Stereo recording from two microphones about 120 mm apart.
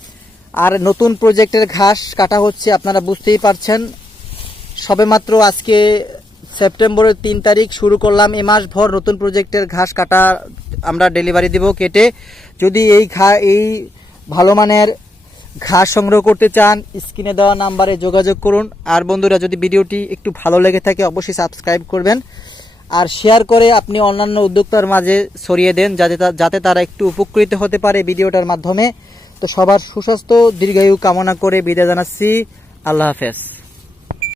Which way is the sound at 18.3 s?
15° left (ahead or behind).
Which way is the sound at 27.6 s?
20° left (ahead or behind).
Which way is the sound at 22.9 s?
45° left (ahead or behind).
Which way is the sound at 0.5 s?
20° left (ahead or behind).